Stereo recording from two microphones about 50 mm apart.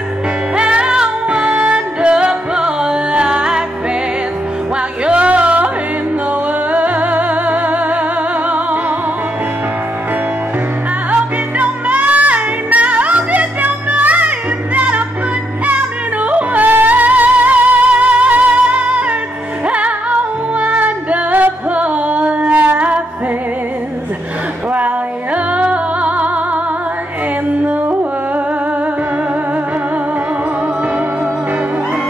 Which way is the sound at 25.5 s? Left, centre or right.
Right.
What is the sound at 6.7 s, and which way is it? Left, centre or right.
Music, right.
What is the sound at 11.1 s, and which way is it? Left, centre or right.
Music, right.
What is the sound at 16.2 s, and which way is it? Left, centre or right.
Music, right.